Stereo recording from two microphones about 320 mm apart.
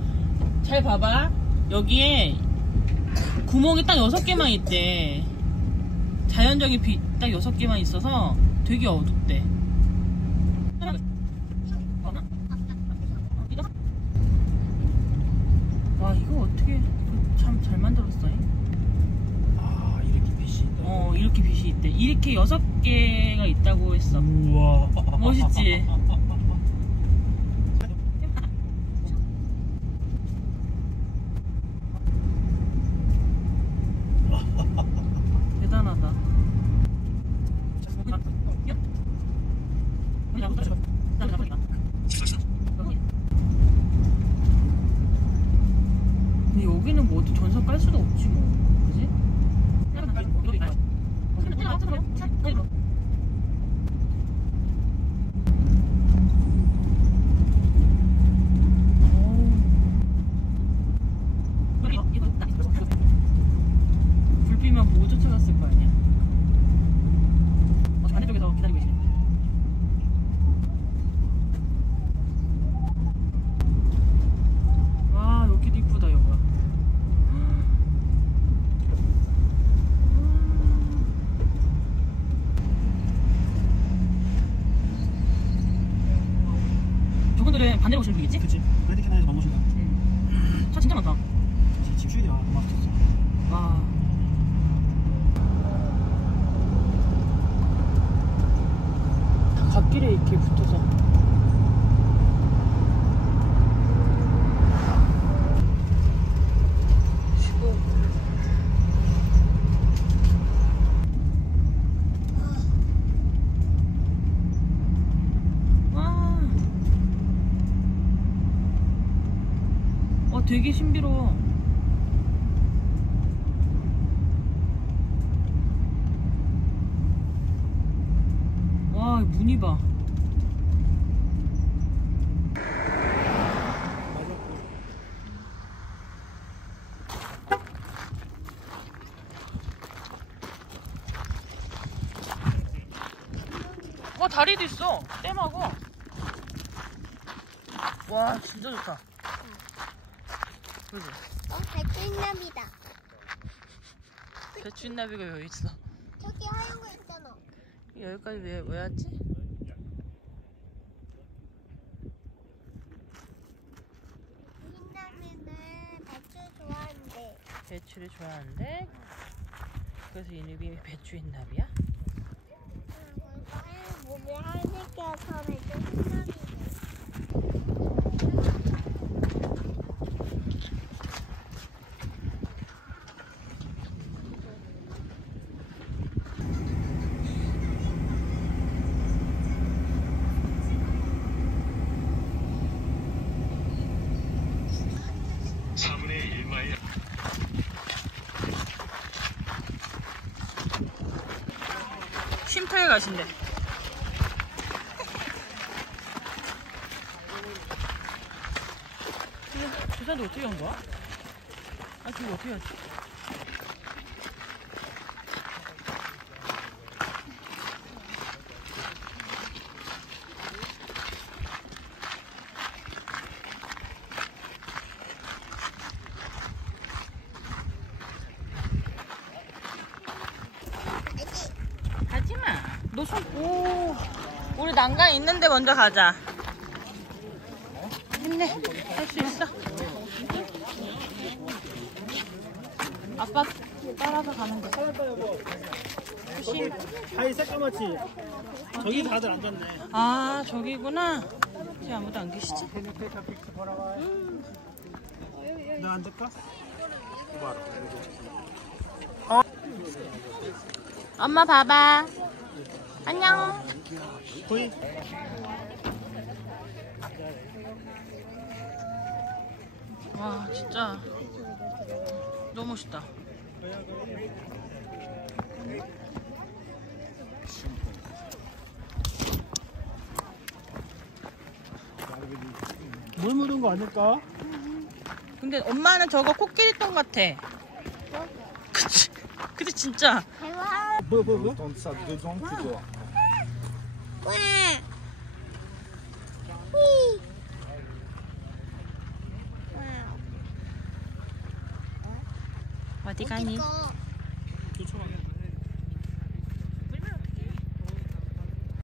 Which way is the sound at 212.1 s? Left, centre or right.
Centre.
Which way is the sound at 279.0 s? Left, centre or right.
Right.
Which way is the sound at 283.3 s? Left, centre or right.
Right.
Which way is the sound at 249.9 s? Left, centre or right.
Centre.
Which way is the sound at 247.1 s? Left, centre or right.
Centre.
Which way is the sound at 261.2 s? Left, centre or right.
Centre.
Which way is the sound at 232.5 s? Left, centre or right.
Centre.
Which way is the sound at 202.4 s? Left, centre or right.
Centre.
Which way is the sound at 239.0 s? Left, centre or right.
Centre.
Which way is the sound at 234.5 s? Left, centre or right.
Centre.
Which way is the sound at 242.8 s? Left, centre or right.
Centre.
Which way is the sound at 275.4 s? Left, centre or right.
Centre.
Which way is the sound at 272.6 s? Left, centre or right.
Centre.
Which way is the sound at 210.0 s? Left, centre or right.
Centre.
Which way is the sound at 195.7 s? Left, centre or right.
Left.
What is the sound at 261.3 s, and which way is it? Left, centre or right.
Speech, centre.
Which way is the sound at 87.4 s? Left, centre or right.
Centre.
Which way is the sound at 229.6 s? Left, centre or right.
Centre.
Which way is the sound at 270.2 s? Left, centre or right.
Centre.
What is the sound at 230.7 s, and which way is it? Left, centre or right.
Dog, centre.